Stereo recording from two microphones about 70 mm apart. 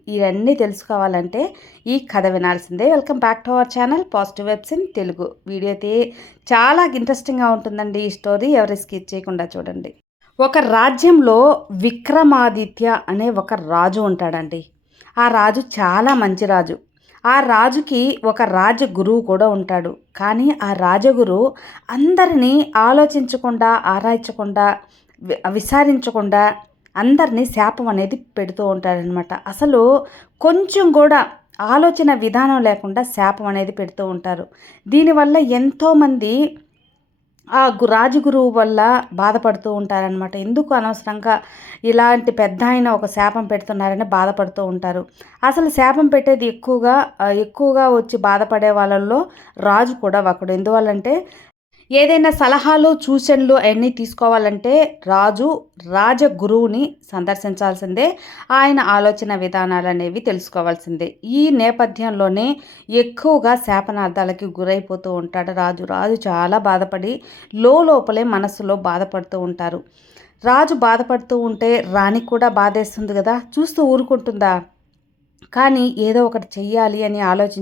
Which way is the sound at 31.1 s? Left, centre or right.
Left.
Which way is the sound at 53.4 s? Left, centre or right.
Left.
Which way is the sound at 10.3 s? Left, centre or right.
Left.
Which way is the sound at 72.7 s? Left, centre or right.
Left.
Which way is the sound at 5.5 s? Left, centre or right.
Left.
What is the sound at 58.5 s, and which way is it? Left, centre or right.
A woman's voice, left.